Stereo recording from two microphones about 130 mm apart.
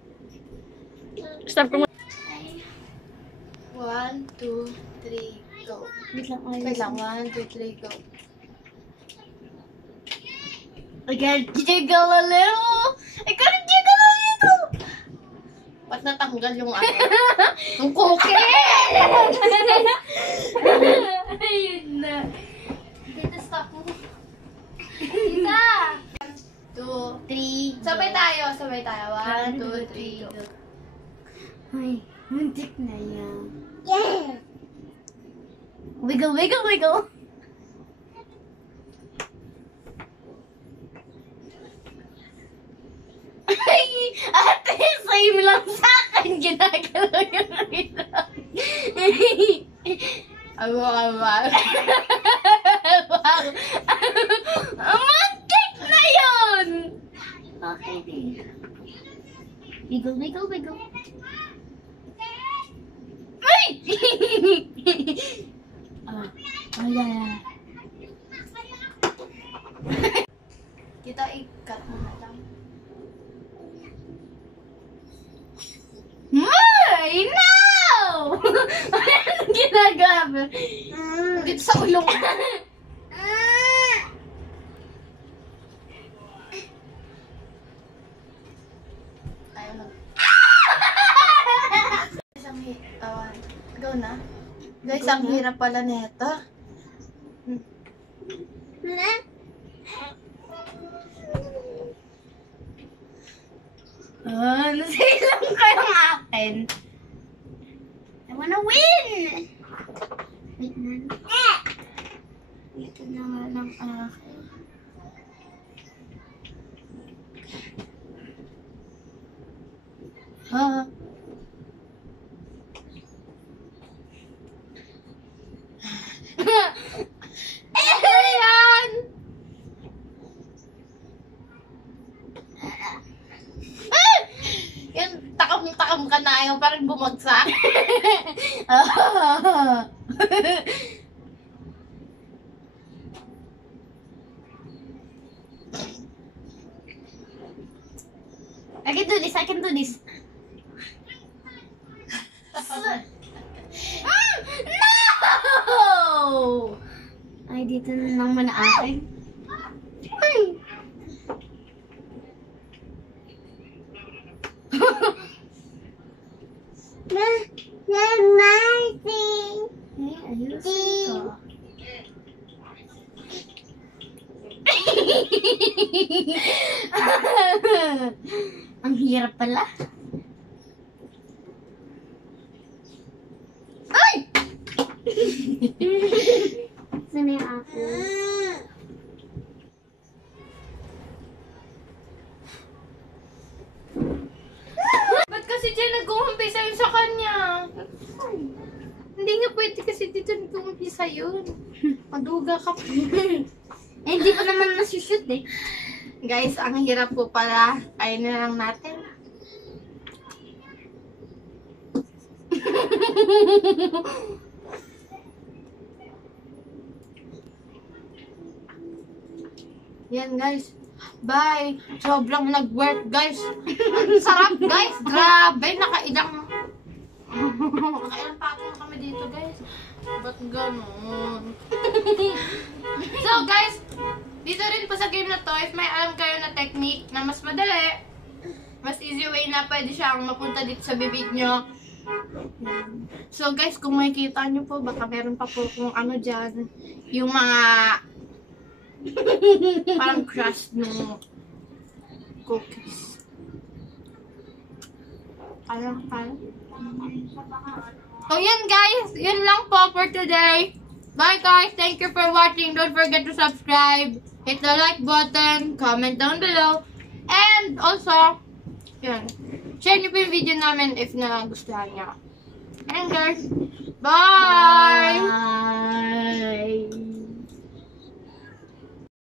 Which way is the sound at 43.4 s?
30° right (ahead or behind).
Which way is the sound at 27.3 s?
25° right (ahead or behind).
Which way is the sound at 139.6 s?
25° right (ahead or behind).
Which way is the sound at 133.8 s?
30° right (ahead or behind).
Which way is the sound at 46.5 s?
25° right (ahead or behind).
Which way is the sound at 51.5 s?
25° right (ahead or behind).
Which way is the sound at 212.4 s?
25° right (ahead or behind).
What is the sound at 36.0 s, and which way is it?
A woman's voice, 25° right (ahead or behind).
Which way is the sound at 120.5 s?
30° right (ahead or behind).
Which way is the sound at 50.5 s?
30° left (ahead or behind).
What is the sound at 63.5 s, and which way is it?
Baby laughter, 35° right (ahead or behind).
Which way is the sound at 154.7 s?
30° right (ahead or behind).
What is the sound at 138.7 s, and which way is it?
Giggle, 25° right (ahead or behind).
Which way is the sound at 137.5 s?
25° right (ahead or behind).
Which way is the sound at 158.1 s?
30° right (ahead or behind).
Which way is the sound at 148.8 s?
20° right (ahead or behind).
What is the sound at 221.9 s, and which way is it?
Child singing, 5° left (ahead or behind).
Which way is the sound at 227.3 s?
20° right (ahead or behind).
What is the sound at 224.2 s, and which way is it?
Speech, 10° left (ahead or behind).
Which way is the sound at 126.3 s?
35° right (ahead or behind).